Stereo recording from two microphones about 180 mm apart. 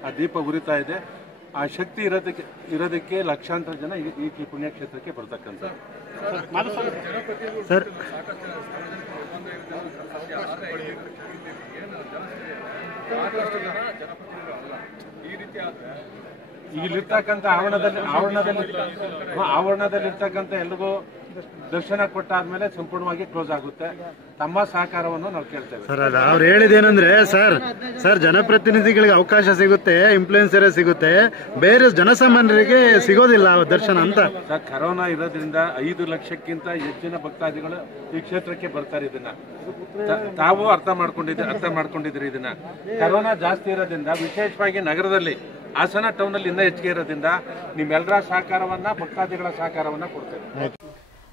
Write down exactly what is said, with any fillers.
ಆ ದೀಪ ಉರಿತಾ ಇದೆ. ಆ ಶಕ್ತಿ ಇರೋದಕ್ಕೆ ಇರೋದಕ್ಕೆ ಲಕ್ಷಾಂತರ ಜನ ಈ ಪುಣ್ಯಕ್ಷೇತ್ರಕ್ಕೆ ಬರ್ತಕ್ಕಂಥದ್ದು. ಸರ್ ಇಲ್ಲಿರ್ತಕ್ಕಂಥ ಆವರಣದಲ್ಲಿ ಆವರಣದಲ್ಲಿ ಆವರಣದಲ್ಲಿರ್ತಕ್ಕಂಥ ಎಲ್ರಿಗೂ ದರ್ಶನ ಕೊಟ್ಟಾದ್ಮೇಲೆ ಸಂಪೂರ್ಣವಾಗಿ ಕ್ಲೋಸ್ ಆಗುತ್ತೆ. ತಮ್ಮ ಸಹಕಾರವನ್ನು ನಾವು ಕೇಳ್ತೇವೆ ಸರ್. ಅದ ಅವ್ರು ಹೇಳಿದೇನಂದ್ರೆ ಸರ್ ಸರ್ ಜನಪ್ರತಿನಿಧಿಗಳಿಗೆ ಅವಕಾಶ ಸಿಗುತ್ತೆ, ಇನ್ಫ್ಲೂಯೆನ್ಸರ್ ಸಿಗುತ್ತೆ, ಬೇರೆ ಜನಸಾಮಾನ್ಯರಿಗೆ ಸಿಗೋದಿಲ್ಲ ದರ್ಶನ ಅಂತ. ಸರ್ ಕರೋನಾ ಇರೋದ್ರಿಂದ ಐದು ಲಕ್ಷಕ್ಕಿಂತ ಹೆಚ್ಚಿನ ಭಕ್ತಾದಿಗಳು ಈ ಕ್ಷೇತ್ರಕ್ಕೆ ಬರ್ತಾರೆ. ಇದನ್ನ ತಾವು ಅರ್ಥ ಮಾಡ್ಕೊಂಡಿದ್ದೀರಿ ಅರ್ಥ ಮಾಡ್ಕೊಂಡಿದ್ದೀರಿ ಇದನ್ನ ಕರೋನಾ ಜಾಸ್ತಿ ಇರೋದ್ರಿಂದ, ವಿಶೇಷವಾಗಿ ನಗರದಲ್ಲಿ ಹಾಸನ ಟೌನ್ ಅಲ್ಲಿ ಇನ್ನೂ ಹೆಚ್ಚಿಗೆ ಇರೋದ್ರಿಂದ ನಿಮ್ಮೆಲ್ಲರ ಸಹಕಾರವನ್ನ ಭಕ್ತಾದಿಗಳ ಸಹಕಾರವನ್ನ ಕೊಡ್ತೇವೆ.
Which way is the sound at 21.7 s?
10° right (ahead or behind).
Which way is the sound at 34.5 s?
5° right (ahead or behind).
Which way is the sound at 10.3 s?
60° right (ahead or behind).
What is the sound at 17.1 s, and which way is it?
Speech, 10° right (ahead or behind).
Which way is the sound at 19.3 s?
10° right (ahead or behind).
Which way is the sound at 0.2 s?
10° right (ahead or behind).